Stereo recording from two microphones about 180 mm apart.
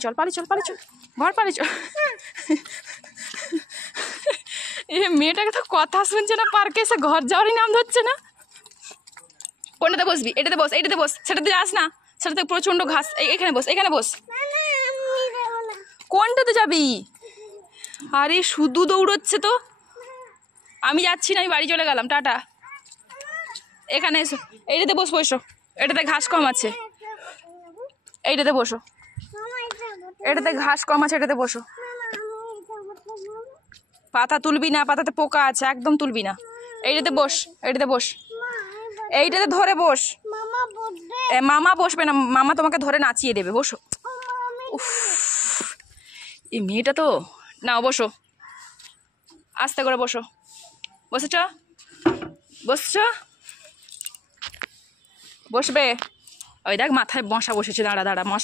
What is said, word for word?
चल पाले चल पाले चल घर पाले चल ये मेয়েটাকে তো কথা শুনছে না পার্কে এসে ঘর যাওয়ারই নাম ধরছে না কোনটাতে বসবি এটাতে বস এইটাতে বস সেটাতে যাস না সেটাতে প্রচন্ড ঘাস এখানে বস এখানে বস কোনটাতে যাবি আরে শুধু দৌড়চ্ছে তো আমি যাচ্ছি না আমি বাড়ি চলে গেলাম টাটা এখানে এসো এইটাতে বস বসো এটাতে ঘাস কম আছে এইটাতে বসো এটাতে ঘাস কম আছে এটাতে বসো পাতা তুলবি না পাতাতে পোকা আছে একদম তুলবি না এইটাতে বস এইটাতে বস এইটাতে ধরে বস মামা বসবে না মামা তোমাকে ধরে নাচিয়ে দেবে বসো উফ এই মেয়েটা তো নাও বসো আস্তে করে বসো বসেছ বসছ বসবে ওই দেখ মাথায় মশা বসেছে দাঁড়া দাঁড়া মশা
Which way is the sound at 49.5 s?
10° left (ahead or behind).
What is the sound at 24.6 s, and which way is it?
Speech, 30° left (ahead or behind).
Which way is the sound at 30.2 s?
15° right (ahead or behind).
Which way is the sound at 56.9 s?
15° left (ahead or behind).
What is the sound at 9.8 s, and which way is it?
A woman's voice, 5° left (ahead or behind).